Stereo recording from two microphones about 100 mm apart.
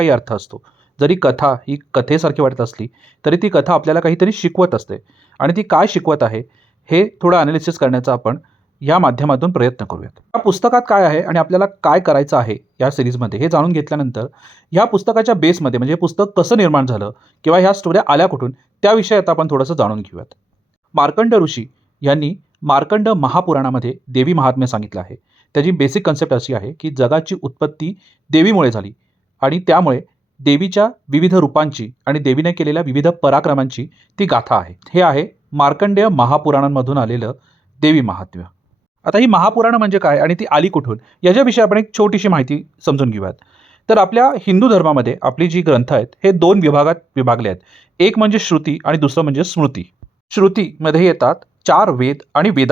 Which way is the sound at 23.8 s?
70° right (ahead or behind).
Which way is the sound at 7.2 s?
5° left (ahead or behind).